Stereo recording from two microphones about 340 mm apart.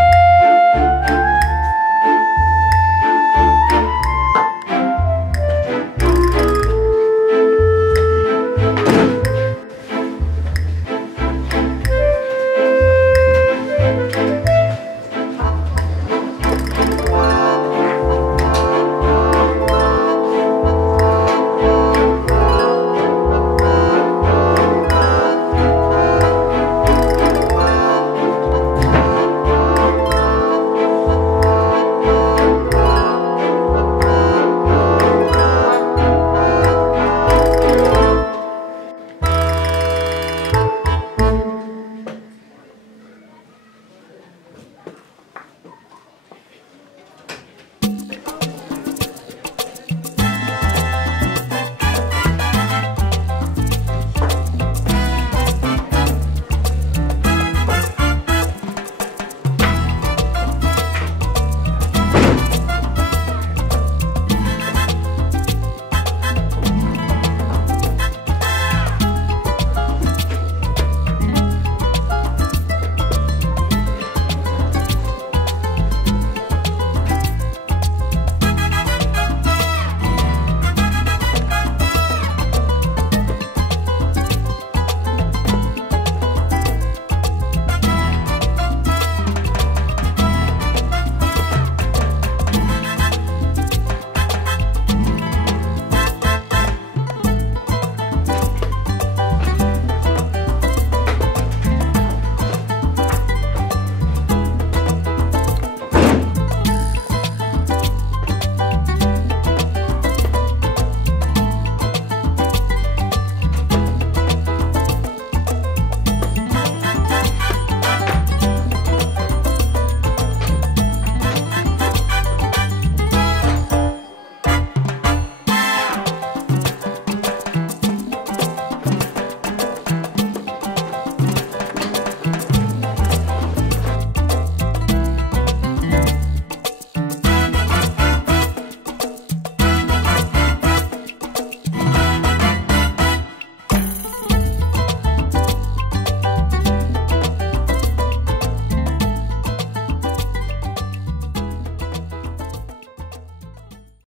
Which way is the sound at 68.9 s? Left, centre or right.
Left.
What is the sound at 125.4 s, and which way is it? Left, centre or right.
Music, left.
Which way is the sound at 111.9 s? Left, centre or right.
Left.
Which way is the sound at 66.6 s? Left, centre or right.
Left.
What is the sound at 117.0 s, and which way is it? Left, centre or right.
Music, left.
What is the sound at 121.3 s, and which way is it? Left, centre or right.
Music, left.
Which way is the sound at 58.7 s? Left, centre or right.
Left.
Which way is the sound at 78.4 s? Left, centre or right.
Left.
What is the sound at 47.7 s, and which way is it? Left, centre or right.
Music, left.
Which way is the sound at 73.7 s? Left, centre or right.
Left.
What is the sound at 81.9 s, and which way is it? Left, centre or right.
Music, left.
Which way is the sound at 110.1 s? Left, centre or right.
Left.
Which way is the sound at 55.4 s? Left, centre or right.
Left.